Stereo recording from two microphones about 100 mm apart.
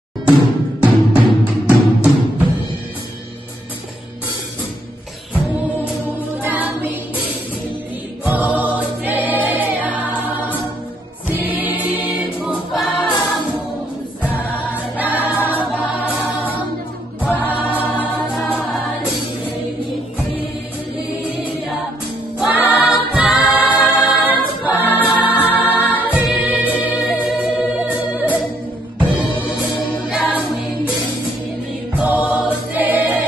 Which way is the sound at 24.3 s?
20° right (ahead or behind).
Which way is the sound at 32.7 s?
15° right (ahead or behind).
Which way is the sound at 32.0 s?
15° right (ahead or behind).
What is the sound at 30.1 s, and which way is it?
Music, 10° right (ahead or behind).